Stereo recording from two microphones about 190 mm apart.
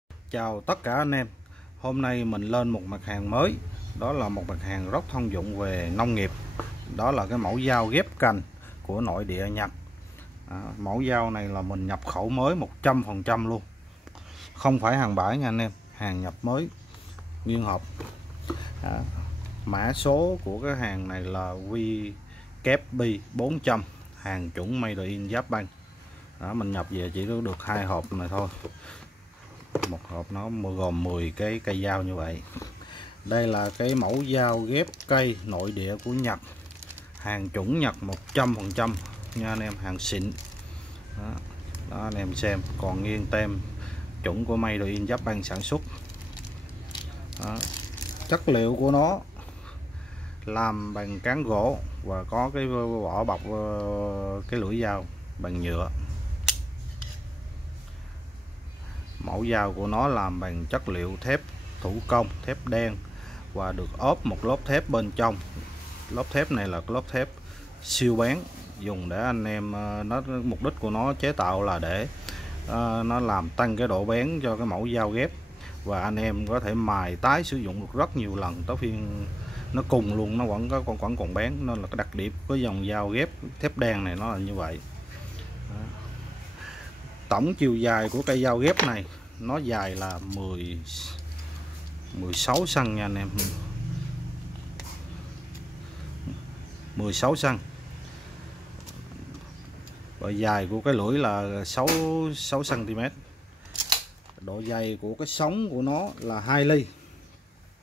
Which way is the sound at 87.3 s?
5° right (ahead or behind).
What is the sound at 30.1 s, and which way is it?
Speech, centre (ahead or behind).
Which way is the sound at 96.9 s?
Centre (ahead or behind).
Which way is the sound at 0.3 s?
5° left (ahead or behind).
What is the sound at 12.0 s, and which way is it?
Speech, centre (ahead or behind).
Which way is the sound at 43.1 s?
5° left (ahead or behind).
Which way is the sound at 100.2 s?
Centre (ahead or behind).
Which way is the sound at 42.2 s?
5° left (ahead or behind).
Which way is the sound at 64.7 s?
Centre (ahead or behind).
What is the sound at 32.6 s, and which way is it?
Speech, 25° left (ahead or behind).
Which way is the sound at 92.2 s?
Centre (ahead or behind).